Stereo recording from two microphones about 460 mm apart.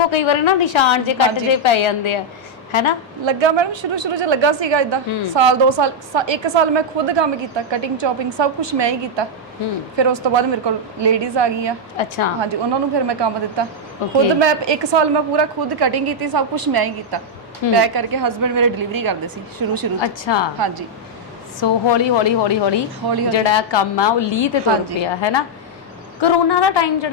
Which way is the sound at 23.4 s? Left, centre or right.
Left.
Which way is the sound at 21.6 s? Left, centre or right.
Left.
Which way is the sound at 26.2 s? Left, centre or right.
Left.